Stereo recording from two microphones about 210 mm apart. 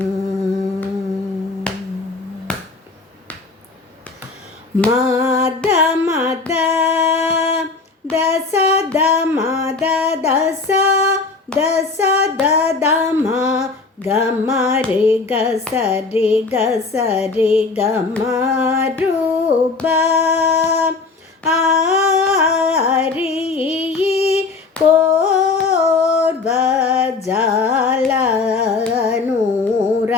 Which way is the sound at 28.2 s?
30° left (ahead or behind).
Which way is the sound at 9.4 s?
30° left (ahead or behind).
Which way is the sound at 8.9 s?
10° right (ahead or behind).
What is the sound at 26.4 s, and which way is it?
Music, 30° left (ahead or behind).